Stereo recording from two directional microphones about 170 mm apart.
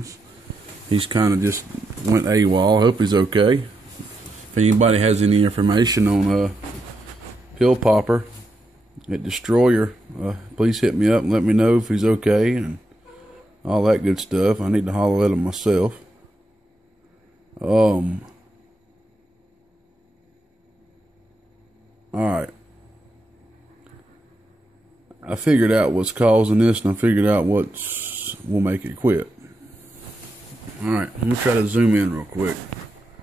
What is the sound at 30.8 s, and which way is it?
Speech, 10° right (ahead or behind).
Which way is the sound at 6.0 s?
Centre (ahead or behind).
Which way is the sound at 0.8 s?
30° right (ahead or behind).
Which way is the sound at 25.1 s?
10° right (ahead or behind).